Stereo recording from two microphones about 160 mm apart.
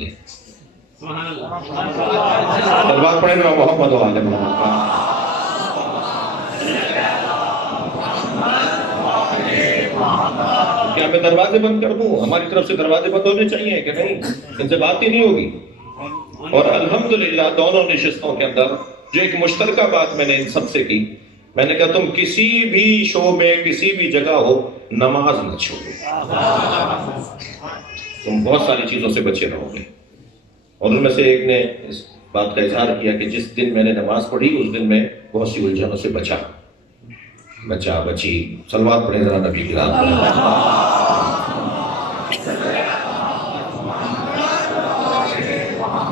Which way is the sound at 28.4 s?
35° right (ahead or behind).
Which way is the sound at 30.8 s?
35° right (ahead or behind).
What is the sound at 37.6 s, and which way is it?
A man's voice, 35° right (ahead or behind).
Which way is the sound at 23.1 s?
35° right (ahead or behind).